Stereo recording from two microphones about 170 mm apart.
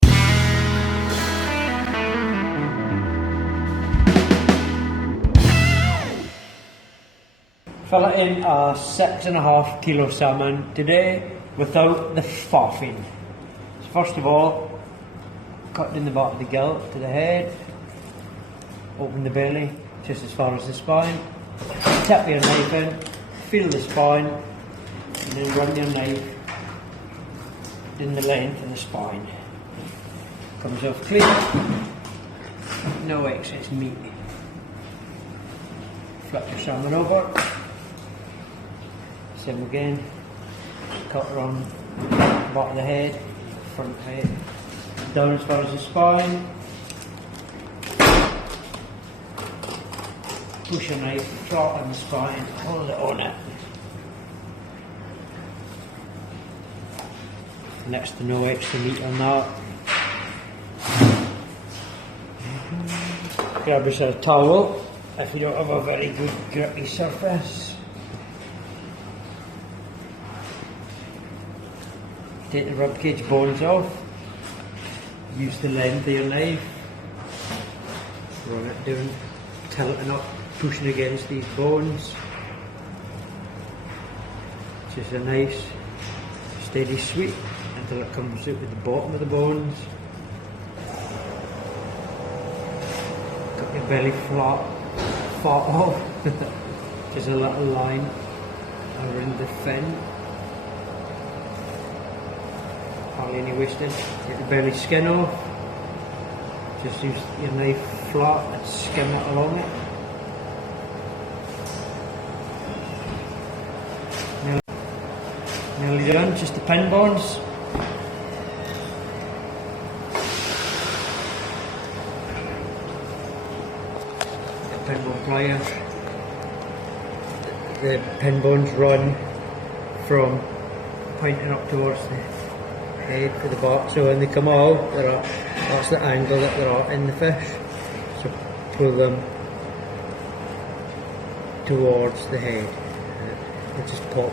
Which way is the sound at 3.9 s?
Centre (ahead or behind).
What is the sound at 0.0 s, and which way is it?
Music, centre (ahead or behind).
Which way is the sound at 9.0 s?
60° right (ahead or behind).